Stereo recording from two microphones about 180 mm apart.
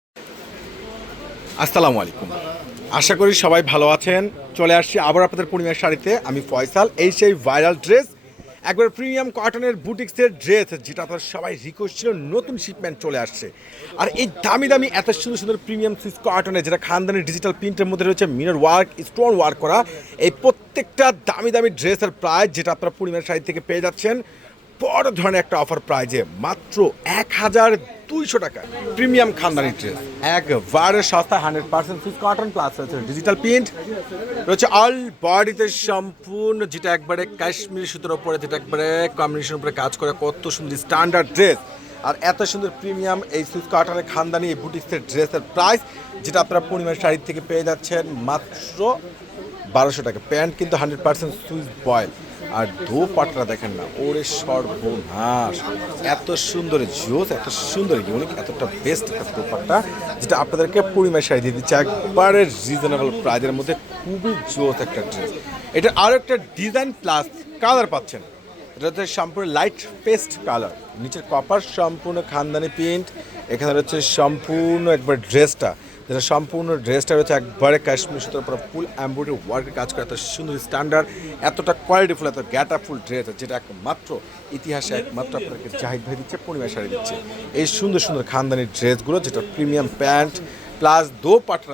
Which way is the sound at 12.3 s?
10° right (ahead or behind).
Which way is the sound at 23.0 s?
10° right (ahead or behind).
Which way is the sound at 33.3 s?
5° right (ahead or behind).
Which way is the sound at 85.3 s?
10° right (ahead or behind).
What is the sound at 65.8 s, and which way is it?
Speech, 5° right (ahead or behind).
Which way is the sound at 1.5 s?
Centre (ahead or behind).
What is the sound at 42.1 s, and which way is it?
A man's voice, centre (ahead or behind).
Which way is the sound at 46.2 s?
Centre (ahead or behind).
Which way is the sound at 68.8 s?
Centre (ahead or behind).